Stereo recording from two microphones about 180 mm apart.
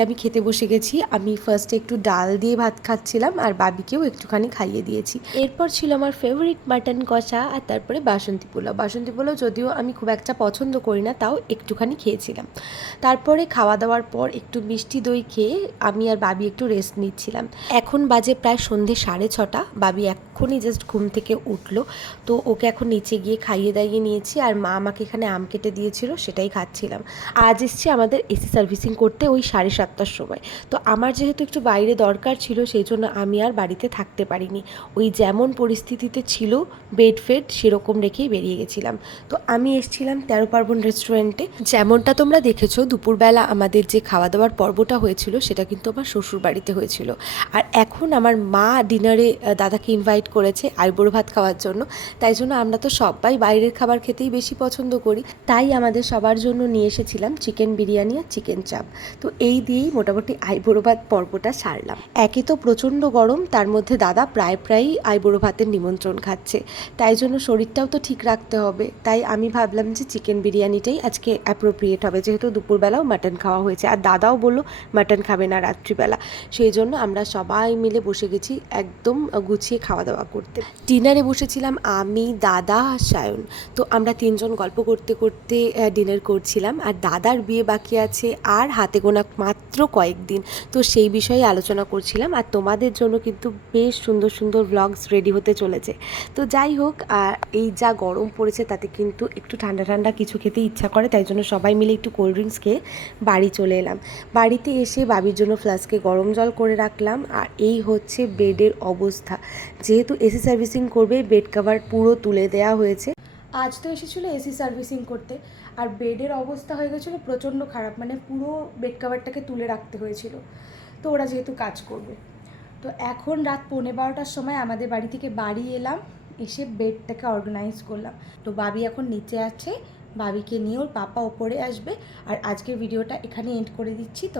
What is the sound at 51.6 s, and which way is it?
A woman's voice, 20° right (ahead or behind).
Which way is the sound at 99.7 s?
30° right (ahead or behind).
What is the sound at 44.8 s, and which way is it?
Speech, 40° right (ahead or behind).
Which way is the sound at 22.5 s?
30° right (ahead or behind).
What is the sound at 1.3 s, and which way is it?
A woman's voice, 20° right (ahead or behind).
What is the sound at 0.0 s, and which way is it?
A woman's voice, 30° right (ahead or behind).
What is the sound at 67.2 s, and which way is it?
A woman's voice, 25° right (ahead or behind).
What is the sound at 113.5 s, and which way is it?
A woman's voice, 20° left (ahead or behind).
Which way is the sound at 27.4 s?
35° right (ahead or behind).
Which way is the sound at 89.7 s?
30° right (ahead or behind).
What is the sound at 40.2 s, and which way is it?
Speech, 30° right (ahead or behind).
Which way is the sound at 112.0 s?
15° right (ahead or behind).